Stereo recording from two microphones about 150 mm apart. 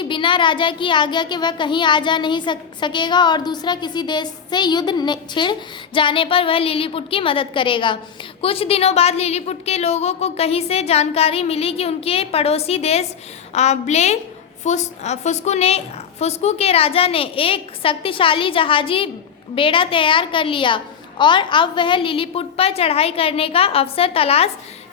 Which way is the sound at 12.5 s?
40° left (ahead or behind).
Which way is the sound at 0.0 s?
35° left (ahead or behind).